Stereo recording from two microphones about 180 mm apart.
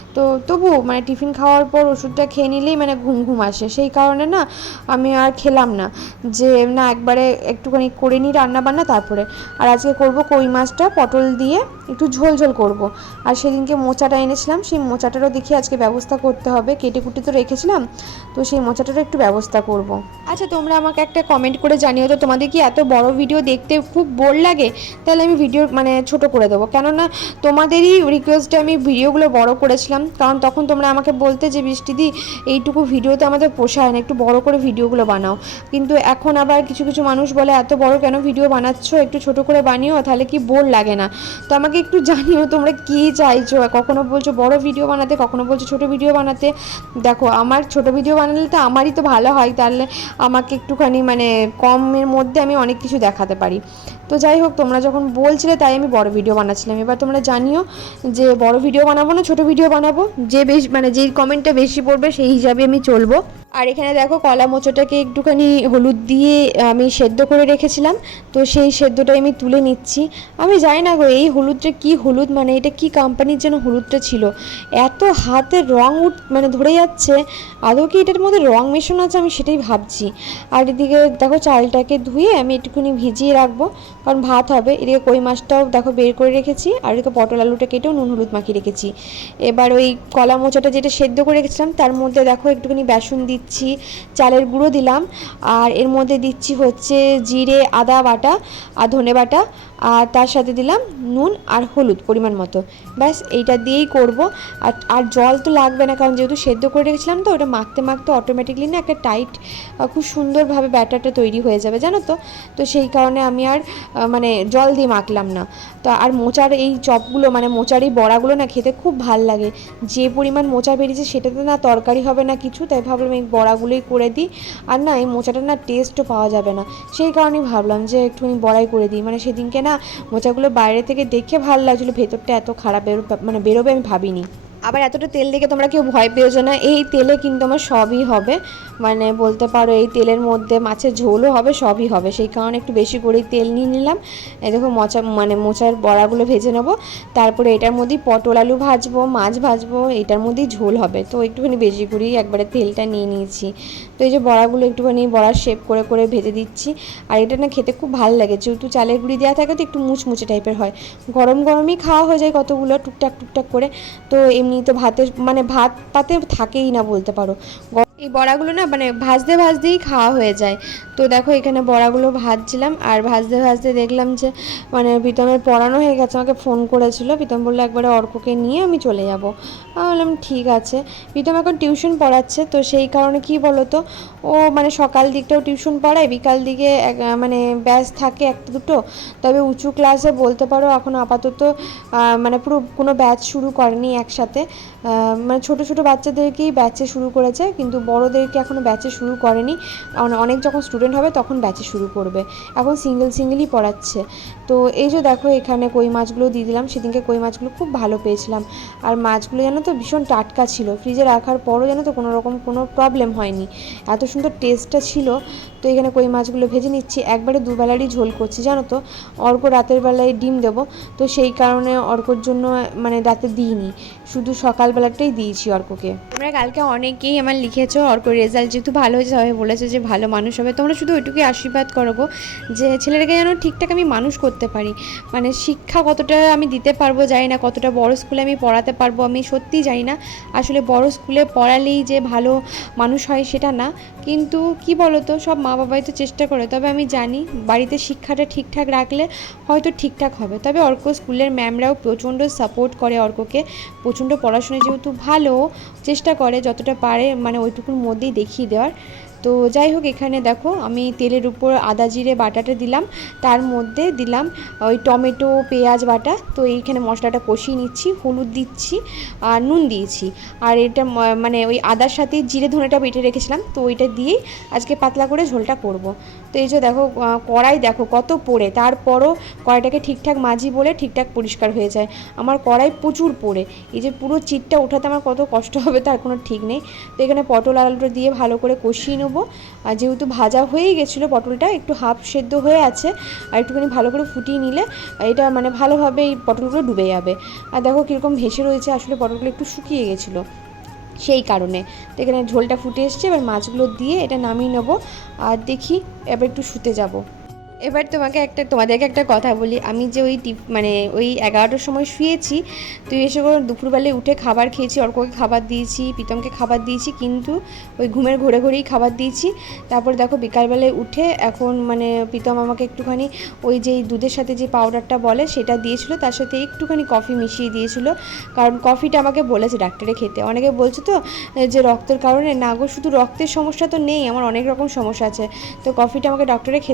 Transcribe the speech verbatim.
তো তবু মানে টিফিন খাওয়ার পর ওষুধটা খেয়ে নিলেই মানে ঘুম ঘুম আসে, সেই কারণে না আমি আর খেলাম না, যে না একবারে একটুখানি করে নিই রান্নাবান্না তারপরে। আর আজকে করব কই মাছটা পটল দিয়ে একটু ঝোল ঝোল করব। আর সেদিনকে মোচাটা এনেছিলাম, সেই মোচাটারও দেখি আজকে ব্যবস্থা করতে হবে, কেটে কুটে তো রেখেছিলাম, তো সেই মোচাটারও একটু ব্যবস্থা করব। আচ্ছা তোমরা আমাকে একটা কমেন্ট করে জানিও তো তোমাদের কি এত বড় ভিডিও দেখতে খুব বোর লাগে? তাহলে আমি ভিডিও মানে ছোট করে দেবো, কেননা তোমাদেরই রিকোয়েস্টে আমি ভিডিওগুলো বড় করেছিলাম, কারণ তখন তোমরা আমাকে বলতে যে বৃষ্টিদি এইটুকু ভিডিওতে আমাদের পোষায় না, একটু বড় করে ভিডিওগুলো বানাও। কিন্তু এখন আবার কিছু কিছু মানুষ বলে এত বড় কেন ভিডিও বানাচ্ছ, একটু ছোট করে বানিও, তাহলে কি বোর লাগে না? তো আমাকে একটু জানিও তোমরা কী চাইছো, কখনো বলছো বড় ভিডিও বানাতে, কখনো বলছো ছোট ভিডিও বানাতে। দেখো আমার ছোট ভিডিও বানালে তো আমারই তো ভালো হয়, তাহলে আমাকে একটুখানি মানে কমের মধ্যে আমি অনেক কিছু দেখাতে পারি। তো যাই হোক, তোমরা যখন বলছিলে তাই আমি বড় ভিডিও বানাচ্ছিলাম। এবার তোমরা জানিও যে বড় ভিডিও বানাবো না ছোট ভিডিও বানাবো, যে বেশ মানে যেই কমেন্টটা বেশি পড়বে সেই হিসাবে আমি চলবো। আর এখানে দেখো কলা মোচাটাকে একটুখানি হলুদ দিয়ে আমি সেদ্ধ করে রেখেছিলাম, তো সেই সেদ্ধটাই আমি তুলে নিচ্ছি। আমি জানি না গো এই হলুদটা কি হলুদ, মানে এটা কি কোম্পানির যেন হলুদটা ছিল, এত হাতে রং উঠ মানে ধরে যাচ্ছে, আদৌ কি এটার মধ্যে রং মেশানো আছে আমি সেটাই ভাবছি। আর এদিকে দেখো চালটাকে ধুয়ে আমি একটুখানি ভিজিয়ে রাখবো, কারণ ভাত হবে। এদিকে কই মাছটাও দেখো বের করে রেখেছি, আর এদিকে পটল আলুটা কেটেও নুন হলুদ মাখিয়ে রেখেছি। এবার ওই কলা মোচাটা যেটা সেদ্ধ করে রেখেছিলাম তার মধ্যে দেখো একটুখানি বেসন দিচ্ছি, চালের গুঁড়ো দিলাম, আর এর মধ্যে দিচ্ছি হচ্ছে জিরে আদা বাটা আর ধনে বাটা, আর তার সাথে দিলাম নুন আর হলুদ পরিমাণ মতো, ব্যাস এইটা দিয়েই করব। আর আর জল তো লাগবে না, কারণ যেহেতু সেদ্ধ করে রেখেছিলাম তো ওটা মাখতে মাখতে অটোমেটিকলি না একটা টাইট খুব সুন্দরভাবে ব্যাটারটা তৈরি হয়ে যাবে জানো তো। তো সেই কারণে আমি আর মানে জল দিয়ে মাখলাম না। তো আর মোচার এই চপগুলো মানে মোচার এই বড়াগুলো না খেতে খুব ভাল লাগে, যে পরিমাণ মোচা বেরিয়েছে সেটাতে না তরকারি হবে না কিছু, তাই ভাবলাম এই বড়াগুলোই করে দিই। আর না এই মোচাটা না টেস্টও পাওয়া যাবে না, সেই কারণেই ভাবলাম যে একটুখানি বড়াই করে দিই। মানে সেদিনকে না মোচাগুলো বাইরে থেকে দেখে ভালো লাগছিলো, ভেতরটা এত খারাপ বেরো মানে বেরোবে আমি ভাবিনি। আবার এতটা তেল দেখে তোমরা কেউ ভয় পেয়েছো না, এই তেলে কিন্তু আমার সবই হবে, মানে বলতে পারো এই তেলের মধ্যে মাছের ঝোলও হবে, সবই হবে। সেই কারণে একটু বেশি করেই তেল নিয়ে নিলাম। এই দেখো মোচা মানে মোচার বড়াগুলো ভেজে নেবো, তারপরে এটার মধ্যেই পটল আলু ভাজবো, মাছ ভাজবো, এটার মধ্যেই ঝোল হবে। তো একটুখানি বেশি করেই একবারে তেলটা নিয়ে নিয়েছি। তো এই যে বড়াগুলো একটুখানি বড়ার শেপ করে করে ভেজে দিচ্ছি। আর এটা না খেতে খুব ভালো লাগে, যেহেতু চালের গুঁড়ি দেওয়া থাকে তো একটু মুচমুচে টাইপের হয়, গরম গরমই খাওয়া হয়ে যায় কতগুলো টুকটাক টুকটাক করে। তো এমনি তো ভাতের মানে ভাত পাতে থাকেই না বলতে পারো, এই বড়াগুলো না মানে ভাজতে ভাজতেই খাওয়া হয়ে যায়। তো দেখো এখানে বড়াগুলো ভাজছিলাম, আর ভাজতে ভাজতে দেখলাম যে মানে প্রীতমের পড়ানো হয়ে গেছে, আমাকে ফোন করেছিল। প্রীতম বললো একবারে অর্ককে নিয়ে আমি চলে যাব। আমি বললাম ঠিক আছে। প্রীতম এখন টিউশন পড়াচ্ছে, তো সেই কারণে কি বলো তো, ও মানে সকাল দিকটাও টিউশন পড়ায়, বিকাল দিকে মানে ব্যাচ থাকে একটা দুটো, তবে উঁচু ক্লাসে বলতে পারো এখন আপাতত মানে পুরো কোনো ব্যাচ শুরু করেনি একসাথে, মানে ছোটো ছোটো বাচ্চাদেরকেই ব্যাচে শুরু করেছে, কিন্তু বড়োদেরকে এখনও ব্যাচে শুরু করেনি, অনেক যখন স্টুডেন্ট হবে তখন ব্যাচে শুরু করবে, এখন সিঙ্গেল সিঙ্গেলই পড়াচ্ছে। তো এই যে দেখো এখানে কই মাছগুলো দিয়ে দিলাম, সেদিনকে কই মাছগুলো খুব ভালো পেয়েছিলাম, আর মাছগুলো যেন তো ভীষণ টাটকা ছিল, ফ্রিজে রাখার পরও যেন তো কোনো রকম কোনো প্রবলেম হয়নি, এত সুন্দর টেস্টটা ছিল। তো এখানে কই মাছগুলো ভেজে নিচ্ছি, একবারে দুবেলারই ঝোল করছি জানো তো, অর্ক রাতের বেলায় ডিম দেবো, তো সেই কারণে অর্কর জন্য মানে রাতে দিইনি, শুধু সকালবেলাটাই দিয়েছি অর্ককে। তোমরা কালকে অনেকেই আমার লিখেছো অর্কর রেজাল্ট যেহেতু ভালো হয়েছে, সবাই বলেছে যে ভালো মানুষ হবে, তোমরা শুধু ওইটুকুই আশীর্বাদ করো গো, যে ছেলেটাকে যেন ঠিকঠাক আমি মানুষ করতে পারি, মানে শিক্ষা কতটা আমি দিতে পারবো জানি না, কতটা বড় স্কুলে আমি পড়াতে পারবো আমি সত্যিই জানি না, আসলে বড় স্কুলে পড়ালেই যে ভালো মানুষ হয় সেটা না, কিন্তু কি বলো তো সব মা বাবাই তো চেষ্টা করে, তবে আমি জানি বাড়িতে শিক্ষাটা ঠিকঠাক রাখলে হয়তো ঠিকঠাক হবে। তবে অর্ক স্কুলের ম্যামরাও প্রচণ্ড সাপোর্ট করে অর্ককে, প্রচণ্ড পড়াশোনায় যেহেতু ভালো চেষ্টা করে যতটা পারে মানে ওইটুকুর মধ্যেই দেখিয়ে দেওয়ার। তো যাই হোক এখানে দেখো আমি তেলের উপর আদা জিরে বাটাটা দিলাম, তার মধ্যে দিলাম ওই টমেটো পেঁয়াজ বাটা, তো এইখানে মশলাটা কষিয়ে নিচ্ছি, হলুদ দিচ্ছি আর নুন দিয়েছি, আর এটা মানে ওই আদার সাথে জিরে ধনেটা বেটে রেখেছিলাম, তো ওইটা দিয়েই আজকে পাতলা করে ঝোলটা করব। তো এই যে দেখো কড়াই দেখো কত পড়ে, তারপরও কড়াইটাকে ঠিকঠাক মাজি বলে ঠিকঠাক পরিষ্কার হয়ে যায়, আমার কড়াই প্রচুর পড়ে, এই যে পুরো চিটটা ওঠাতে আমার কত কষ্ট হবে তার কোনো ঠিক নেই। তো এখানে পটল আলুটা দিয়ে ভালো করে কষিয়ে নেব, আর যেহেতু ভাজা হয়েই গেছিলো পটলটা, একটু হাফ সেদ্ধ হয়ে আছে, আর একটুখানি ভালো করে ফুটিয়ে নিলে এটা মানে ভালোভাবে এই পটলগুলো ডুবে যাবে। আর দেখো কীরকম ভেসে রয়েছে, আসলে পটলগুলো একটু শুকিয়ে গেছিলো সেই কারণে। তো এখানে ঝোলটা ফুটে এসছে, এবার মাছগুলো দিয়ে এটা নামিয়ে নেবো, আর দেখি এবার একটু শুতে যাব। এবার তোমাকে একটা তোমাদেরকে একটা কথা বলি, আমি যে ওই টিপ মানে ওই এগারোটার সময় শুয়েছি, তুই এসে করে দুপুরবেলায় উঠে খাবার খেয়েছি, অর্ককে খাবার দিয়েছি, প্রীতমকে খাবার দিয়েছি, কিন্তু ওই ঘুমের ঘুরে ঘুরেই খাবার দিয়েছি। তারপর দেখো বিকালবেলায় উঠে এখন মানে প্রীতম আমাকে একটুখানি ওই যে দুধের সাথে যে পাউডারটা বলে সেটা দিয়েছিল, তার সাথে একটুখানি কফি মিশিয়ে দিয়েছিল, কারণ কফিটা আমাকে বলেছে ডাক্তারে খেতে। অনেকে বলছে তো যে রক্তের কারণে, না গো শুধু রক্তের সমস্যা তো নেই, আমার অনেক রকম সমস্যা আছে, তো কফিটা আমাকে ডক্টরে খেতে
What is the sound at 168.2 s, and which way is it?
A woman's voice, 50° right (ahead or behind).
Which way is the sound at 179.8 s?
40° right (ahead or behind).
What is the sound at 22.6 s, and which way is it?
A woman's voice, 50° right (ahead or behind).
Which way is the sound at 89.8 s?
40° right (ahead or behind).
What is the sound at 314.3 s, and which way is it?
A woman's voice, 40° right (ahead or behind).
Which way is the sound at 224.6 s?
35° right (ahead or behind).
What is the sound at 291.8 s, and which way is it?
A woman's voice, 35° right (ahead or behind).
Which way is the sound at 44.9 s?
40° right (ahead or behind).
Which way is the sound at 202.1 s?
35° right (ahead or behind).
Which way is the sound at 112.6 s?
40° right (ahead or behind).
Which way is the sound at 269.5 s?
35° right (ahead or behind).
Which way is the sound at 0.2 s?
35° right (ahead or behind).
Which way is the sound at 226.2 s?
55° right (ahead or behind).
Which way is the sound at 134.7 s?
50° right (ahead or behind).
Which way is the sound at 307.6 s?
55° right (ahead or behind).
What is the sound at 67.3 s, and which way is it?
A woman's voice, 50° right (ahead or behind).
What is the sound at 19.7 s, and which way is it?
A woman's voice, 45° right (ahead or behind).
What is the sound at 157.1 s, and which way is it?
A woman's voice, 40° right (ahead or behind).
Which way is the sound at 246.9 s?
45° right (ahead or behind).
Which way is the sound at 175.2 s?
30° right (ahead or behind).